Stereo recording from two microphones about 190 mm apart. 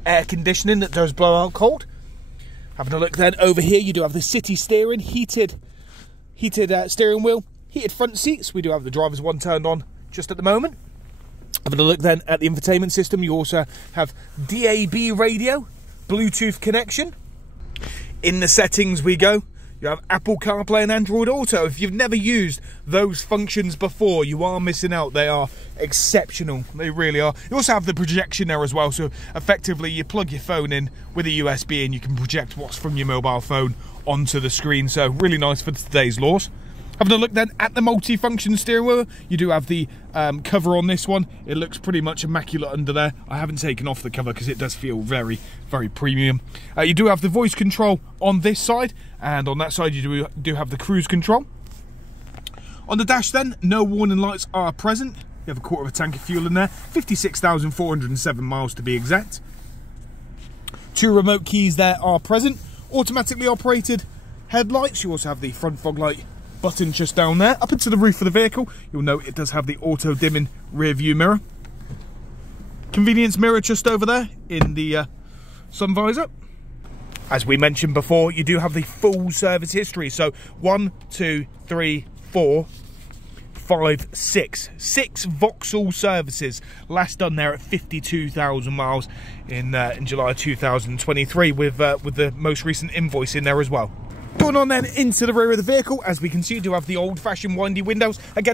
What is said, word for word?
air conditioning that does blow out cold. Having a look then over here, you do have the city steering, heated, heated uh, steering wheel, heated front seats. We do have the driver's one turned on just at the moment. Having a look then at the infotainment system, you also have D A B radio, Bluetooth connection. In the settings we go. You have Apple CarPlay and Android Auto. If you've never used those functions before, you are missing out. They are exceptional. They really are. You also have the projection there as well. So effectively, you plug your phone in with a U S B and you can project what's from your mobile phone onto the screen. So really nice for today's laws. Having a look then at the multi-function steering wheel, you do have the um, cover on this one. It looks pretty much immaculate under there. I haven't taken off the cover because it does feel very, very premium. Uh, you do have the voice control on this side, and on that side you do, do have the cruise control. On the dash then, no warning lights are present. You have a quarter of a tank of fuel in there, fifty-six thousand four hundred and seven miles to be exact. Two remote keys there are present. Automatically operated headlights. You also have the front fog light button just down there. Up into the roof of the vehicle, you'll note it does have the auto dimming rear view mirror. Convenience mirror just over there in the uh, sun visor. As we mentioned before, you do have the full service history. So one, two, three, four, five, six. Six Vauxhall services. Last done there at fifty-two thousand miles in uh, in July two thousand twenty-three, with uh, with the most recent invoice in there as well. Going on then into the rear of the vehicle, as we can see, you do have the old-fashioned windy windows. Again,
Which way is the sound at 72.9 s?
Centre (ahead or behind).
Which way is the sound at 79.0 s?
10° left (ahead or behind).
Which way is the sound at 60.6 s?
20° left (ahead or behind).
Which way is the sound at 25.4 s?
20° right (ahead or behind).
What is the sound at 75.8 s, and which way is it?
Speech, 10° right (ahead or behind).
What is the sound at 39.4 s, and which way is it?
Speech, centre (ahead or behind).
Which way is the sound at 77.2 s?
5° left (ahead or behind).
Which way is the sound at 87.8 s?
50° left (ahead or behind).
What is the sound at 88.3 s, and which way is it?
Speech, centre (ahead or behind).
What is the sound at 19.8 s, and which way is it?
Speech, 10° left (ahead or behind).